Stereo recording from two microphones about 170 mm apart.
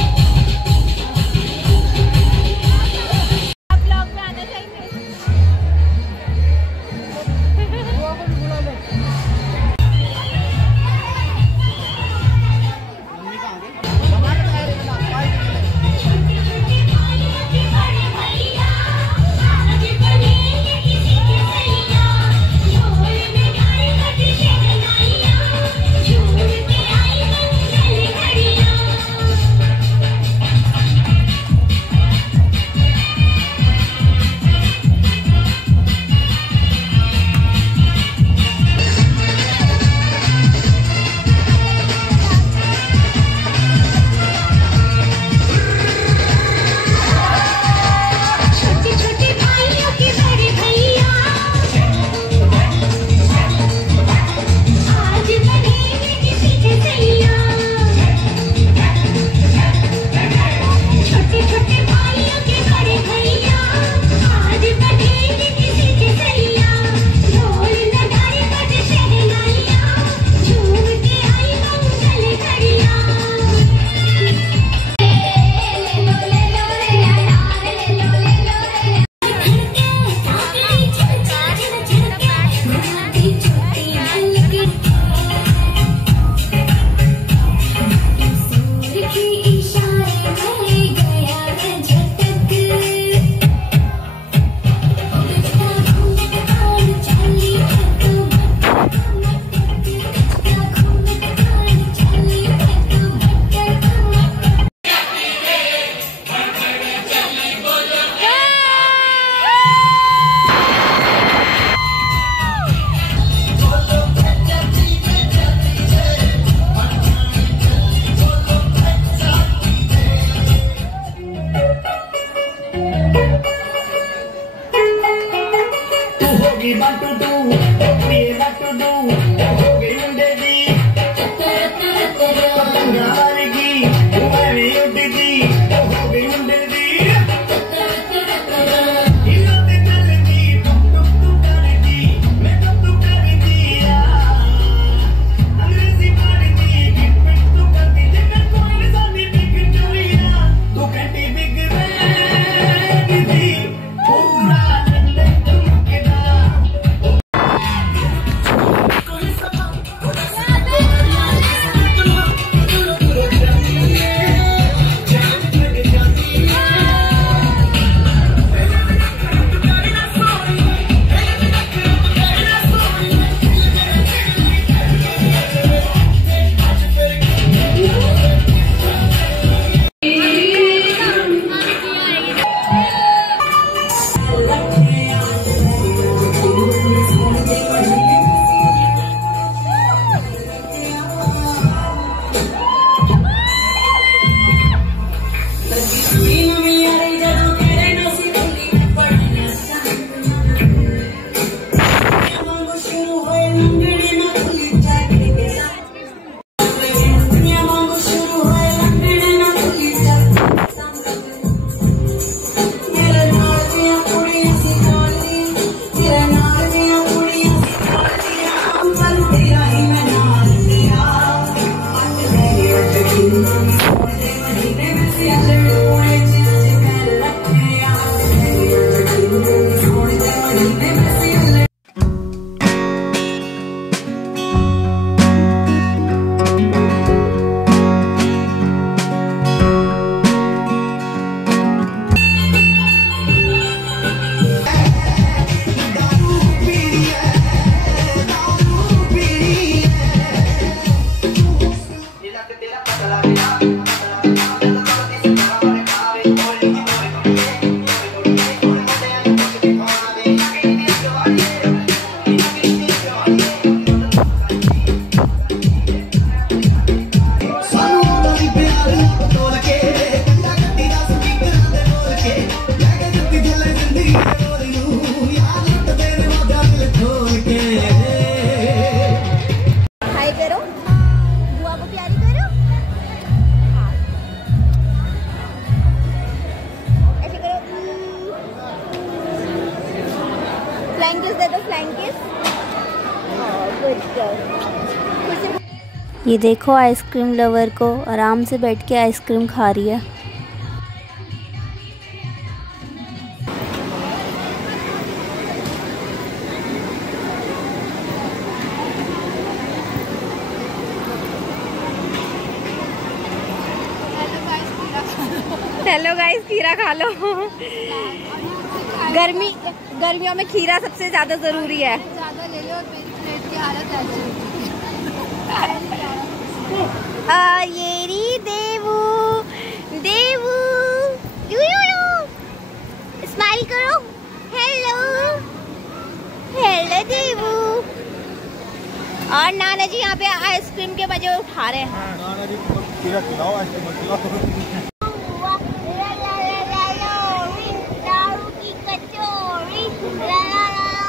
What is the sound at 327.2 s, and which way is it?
Speech, 5° right (ahead or behind).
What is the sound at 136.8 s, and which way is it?
Music, 55° left (ahead or behind).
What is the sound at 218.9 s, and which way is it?
Music, 40° left (ahead or behind).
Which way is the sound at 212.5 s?
35° left (ahead or behind).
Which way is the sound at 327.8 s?
5° right (ahead or behind).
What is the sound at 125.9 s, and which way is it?
Music, 50° left (ahead or behind).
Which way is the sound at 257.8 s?
50° left (ahead or behind).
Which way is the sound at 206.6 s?
30° left (ahead or behind).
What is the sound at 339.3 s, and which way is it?
Vehicle, 5° right (ahead or behind).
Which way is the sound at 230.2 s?
35° left (ahead or behind).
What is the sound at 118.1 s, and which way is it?
Music, 50° left (ahead or behind).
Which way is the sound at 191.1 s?
40° left (ahead or behind).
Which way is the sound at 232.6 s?
Centre (ahead or behind).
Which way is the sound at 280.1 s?
15° right (ahead or behind).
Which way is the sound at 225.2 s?
35° left (ahead or behind).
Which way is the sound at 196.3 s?
40° left (ahead or behind).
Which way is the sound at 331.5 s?
Centre (ahead or behind).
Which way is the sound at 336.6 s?
5° right (ahead or behind).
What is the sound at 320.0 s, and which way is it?
Speech, 25° right (ahead or behind).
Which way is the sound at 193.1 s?
40° left (ahead or behind).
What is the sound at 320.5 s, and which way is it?
Speech, 15° right (ahead or behind).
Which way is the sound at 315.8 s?
10° right (ahead or behind).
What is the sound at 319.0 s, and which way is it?
Speech, 15° right (ahead or behind).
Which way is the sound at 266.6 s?
50° left (ahead or behind).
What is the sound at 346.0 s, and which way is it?
Vehicle, 10° right (ahead or behind).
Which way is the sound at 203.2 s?
40° left (ahead or behind).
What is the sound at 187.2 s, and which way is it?
Music, 40° left (ahead or behind).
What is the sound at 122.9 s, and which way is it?
Music, 50° left (ahead or behind).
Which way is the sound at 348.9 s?
10° right (ahead or behind).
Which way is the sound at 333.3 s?
5° right (ahead or behind).